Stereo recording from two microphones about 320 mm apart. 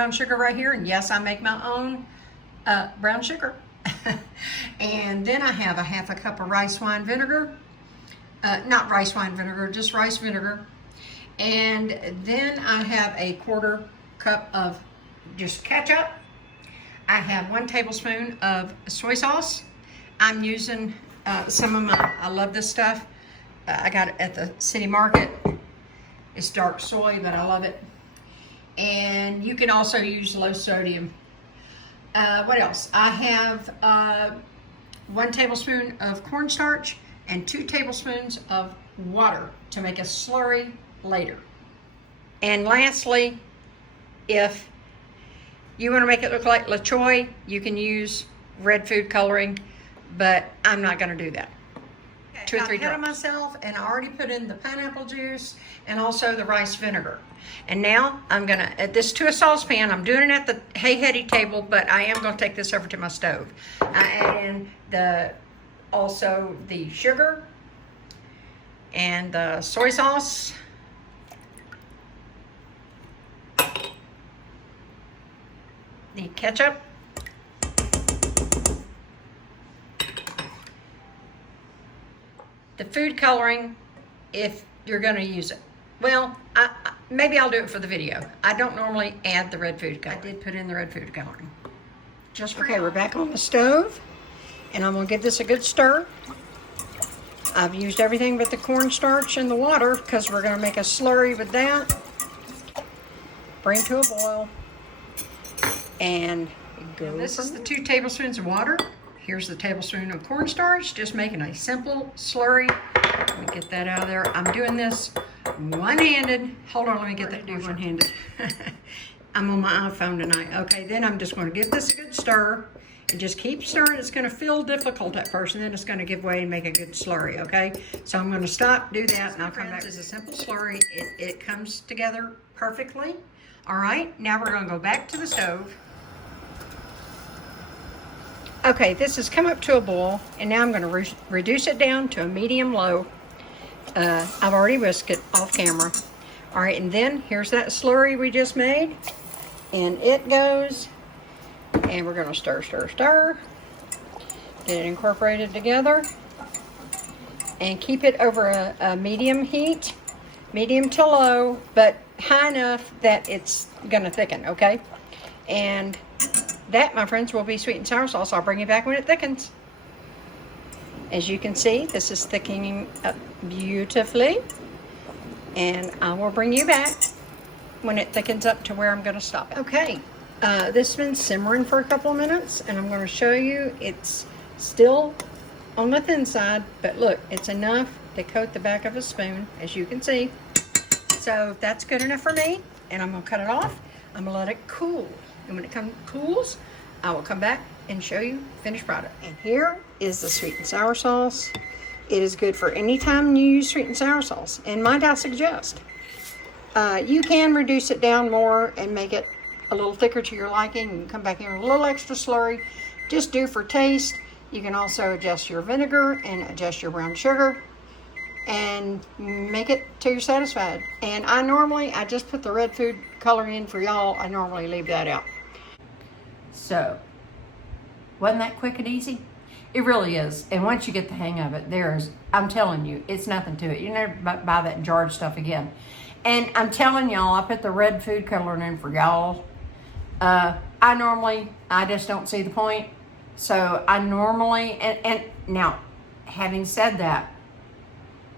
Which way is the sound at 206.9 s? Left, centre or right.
Centre.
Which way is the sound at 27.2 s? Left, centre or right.
Right.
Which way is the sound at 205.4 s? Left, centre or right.
Centre.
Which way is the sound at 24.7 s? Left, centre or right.
Centre.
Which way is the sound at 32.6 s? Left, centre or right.
Right.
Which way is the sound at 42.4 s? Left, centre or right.
Centre.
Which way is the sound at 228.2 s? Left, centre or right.
Centre.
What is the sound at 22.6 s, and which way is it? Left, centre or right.
Speech, centre.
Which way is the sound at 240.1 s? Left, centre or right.
Centre.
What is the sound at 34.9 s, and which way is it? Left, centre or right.
A woman's voice, centre.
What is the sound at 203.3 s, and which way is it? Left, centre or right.
Speech, centre.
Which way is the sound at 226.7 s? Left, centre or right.
Centre.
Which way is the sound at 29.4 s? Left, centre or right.
Right.